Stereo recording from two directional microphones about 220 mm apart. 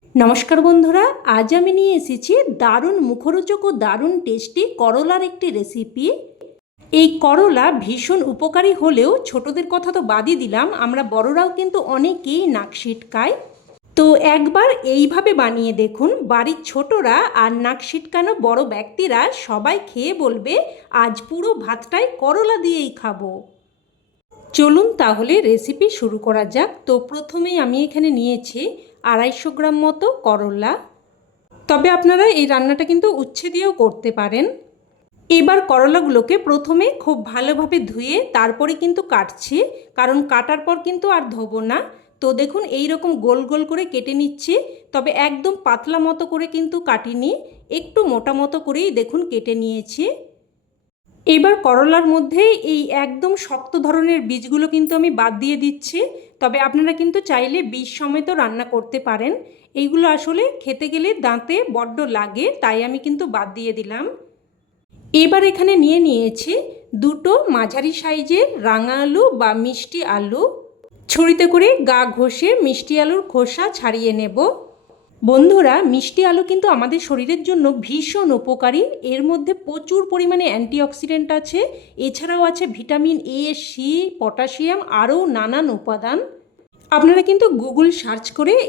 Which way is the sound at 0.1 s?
45° left (ahead or behind).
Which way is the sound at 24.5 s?
45° left (ahead or behind).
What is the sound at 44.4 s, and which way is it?
A woman's voice, 50° left (ahead or behind).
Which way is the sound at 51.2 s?
50° left (ahead or behind).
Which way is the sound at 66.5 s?
45° left (ahead or behind).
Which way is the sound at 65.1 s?
45° left (ahead or behind).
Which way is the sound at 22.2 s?
50° left (ahead or behind).